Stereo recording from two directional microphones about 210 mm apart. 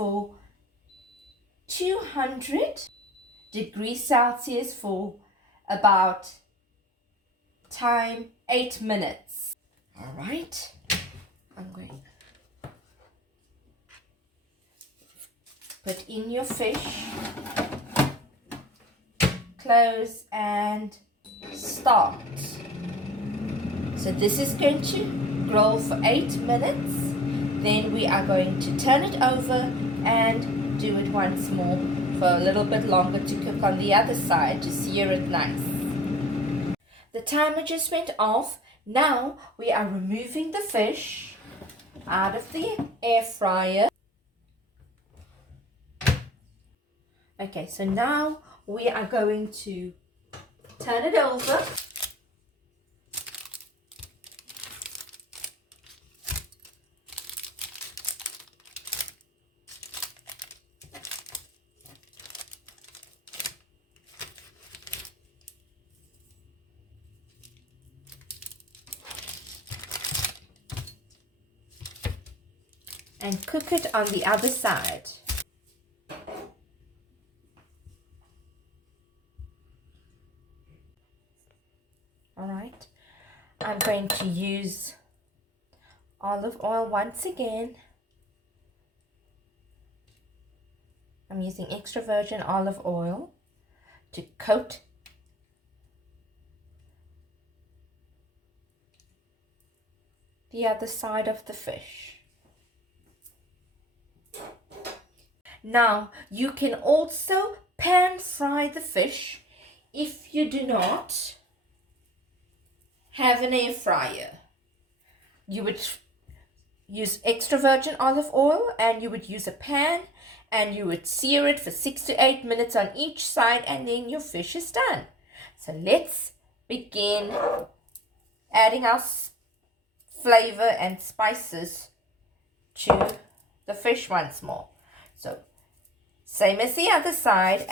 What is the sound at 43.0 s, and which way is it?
A woman's voice, 20° right (ahead or behind).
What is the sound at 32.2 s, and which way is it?
A woman's voice, 25° right (ahead or behind).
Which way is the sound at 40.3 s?
10° right (ahead or behind).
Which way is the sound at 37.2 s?
25° right (ahead or behind).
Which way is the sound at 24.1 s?
25° right (ahead or behind).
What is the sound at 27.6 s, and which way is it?
A woman's voice, 25° right (ahead or behind).